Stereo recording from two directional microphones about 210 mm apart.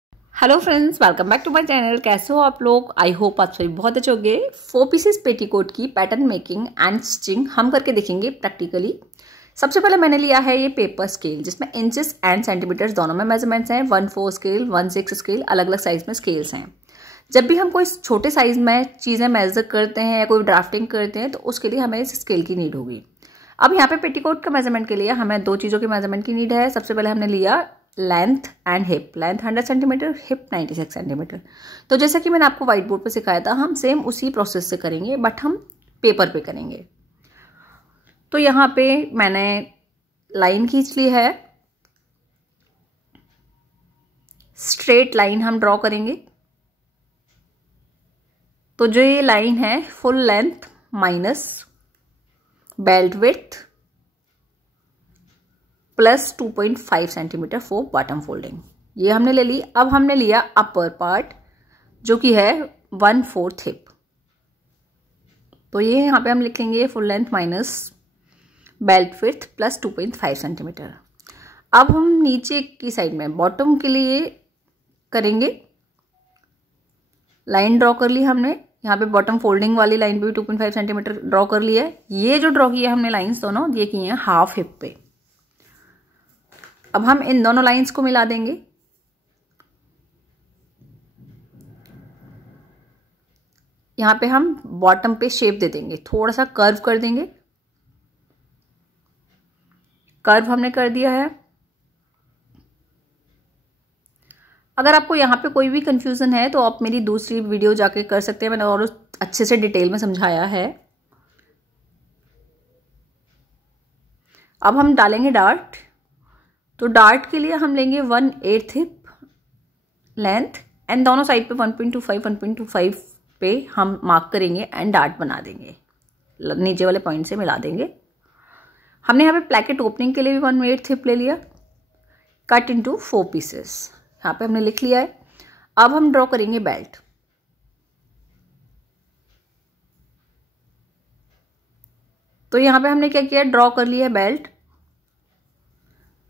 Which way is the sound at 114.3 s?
10° right (ahead or behind).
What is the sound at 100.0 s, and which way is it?
Speech, 10° right (ahead or behind).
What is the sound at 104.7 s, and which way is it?
A woman's voice, 10° right (ahead or behind).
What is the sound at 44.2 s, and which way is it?
Speech, 10° right (ahead or behind).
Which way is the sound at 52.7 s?
15° right (ahead or behind).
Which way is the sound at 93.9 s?
15° right (ahead or behind).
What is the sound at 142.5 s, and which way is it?
A woman's voice, 15° right (ahead or behind).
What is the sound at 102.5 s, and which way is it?
Dog, 5° right (ahead or behind).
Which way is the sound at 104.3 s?
10° right (ahead or behind).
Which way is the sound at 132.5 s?
10° right (ahead or behind).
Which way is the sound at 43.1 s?
10° right (ahead or behind).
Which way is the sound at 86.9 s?
15° right (ahead or behind).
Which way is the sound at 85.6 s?
15° right (ahead or behind).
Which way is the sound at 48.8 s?
10° right (ahead or behind).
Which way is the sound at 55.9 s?
10° right (ahead or behind).